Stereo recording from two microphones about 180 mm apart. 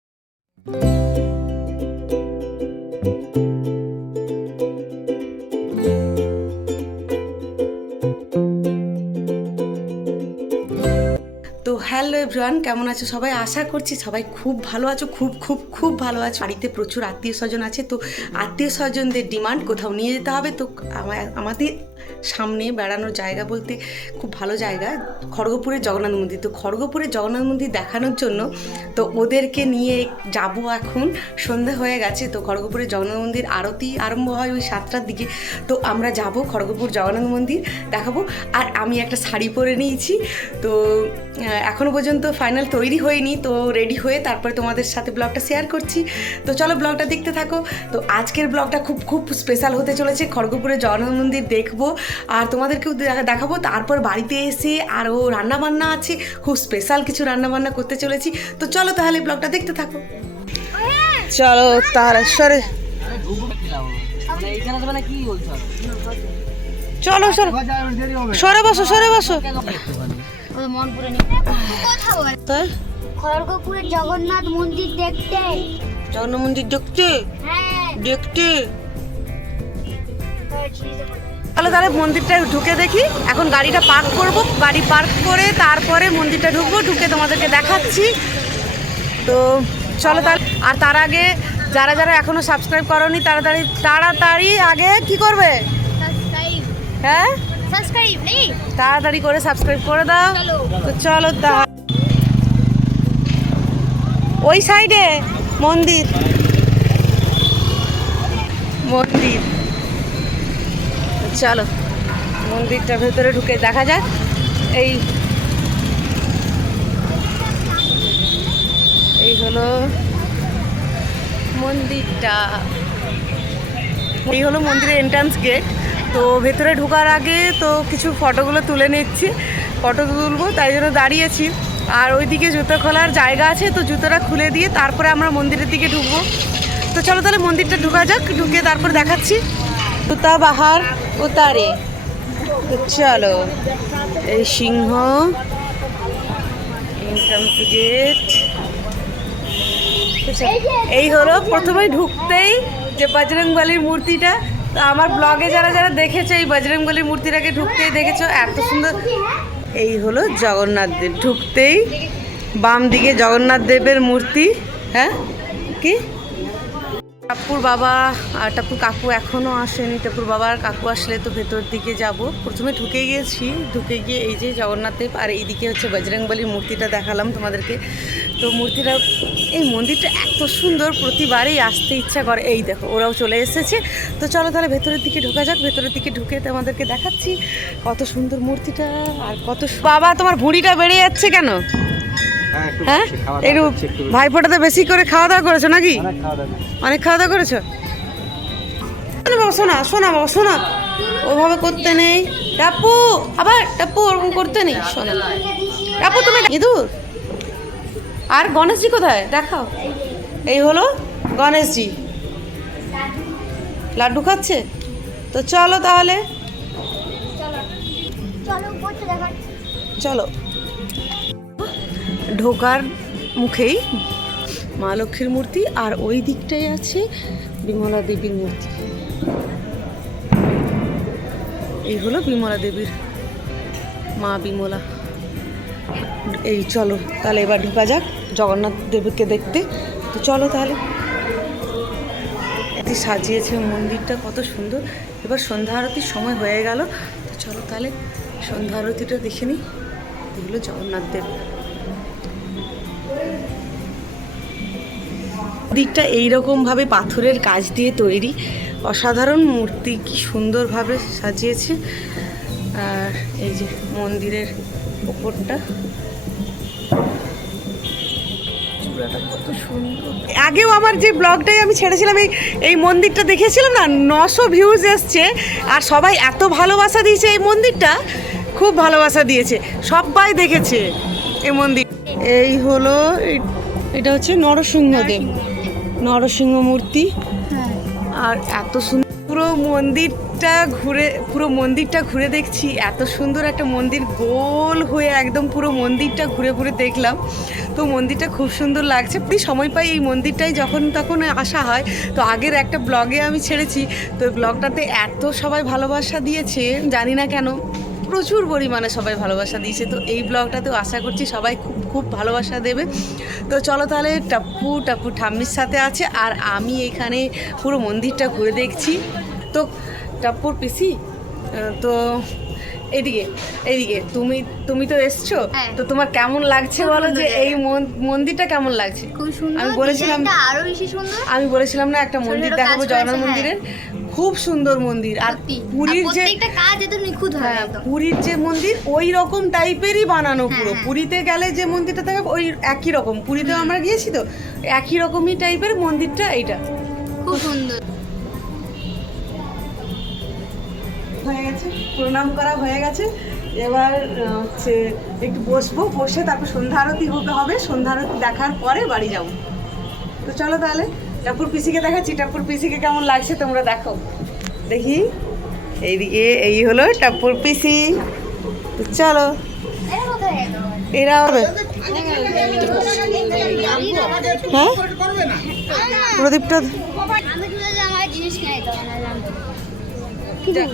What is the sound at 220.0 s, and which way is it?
Speech, 20° right (ahead or behind).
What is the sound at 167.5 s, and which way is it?
Speech, centre (ahead or behind).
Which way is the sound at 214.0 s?
15° right (ahead or behind).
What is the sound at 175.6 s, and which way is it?
Speech, 25° right (ahead or behind).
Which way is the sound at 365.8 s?
5° right (ahead or behind).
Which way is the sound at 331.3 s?
5° left (ahead or behind).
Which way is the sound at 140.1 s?
15° right (ahead or behind).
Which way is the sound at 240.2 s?
10° right (ahead or behind).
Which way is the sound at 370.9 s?
5° right (ahead or behind).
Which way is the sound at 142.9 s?
20° right (ahead or behind).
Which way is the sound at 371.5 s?
50° right (ahead or behind).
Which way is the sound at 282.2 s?
15° right (ahead or behind).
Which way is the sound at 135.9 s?
45° right (ahead or behind).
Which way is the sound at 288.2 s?
5° right (ahead or behind).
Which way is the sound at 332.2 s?
20° right (ahead or behind).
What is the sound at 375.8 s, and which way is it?
Music, 60° right (ahead or behind).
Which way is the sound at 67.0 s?
10° right (ahead or behind).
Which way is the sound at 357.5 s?
10° right (ahead or behind).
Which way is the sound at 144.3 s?
5° left (ahead or behind).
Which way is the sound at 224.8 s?
5° right (ahead or behind).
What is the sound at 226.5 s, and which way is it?
A woman's voice, 25° left (ahead or behind).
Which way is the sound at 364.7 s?
50° left (ahead or behind).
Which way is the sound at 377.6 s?
60° right (ahead or behind).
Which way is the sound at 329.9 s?
15° right (ahead or behind).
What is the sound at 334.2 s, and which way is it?
Speech, 5° left (ahead or behind).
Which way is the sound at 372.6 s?
40° right (ahead or behind).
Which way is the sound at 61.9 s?
20° right (ahead or behind).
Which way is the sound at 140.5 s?
30° right (ahead or behind).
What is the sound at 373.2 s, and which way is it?
Speech, 55° right (ahead or behind).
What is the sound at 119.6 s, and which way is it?
Speech, 10° left (ahead or behind).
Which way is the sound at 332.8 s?
Centre (ahead or behind).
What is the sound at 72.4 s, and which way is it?
Speech, 30° right (ahead or behind).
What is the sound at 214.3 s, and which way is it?
Speech, 15° right (ahead or behind).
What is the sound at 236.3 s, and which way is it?
Speech, 15° right (ahead or behind).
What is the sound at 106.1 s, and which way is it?
Vehicle, 45° left (ahead or behind).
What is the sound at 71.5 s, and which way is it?
Music, 5° right (ahead or behind).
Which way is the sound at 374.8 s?
60° right (ahead or behind).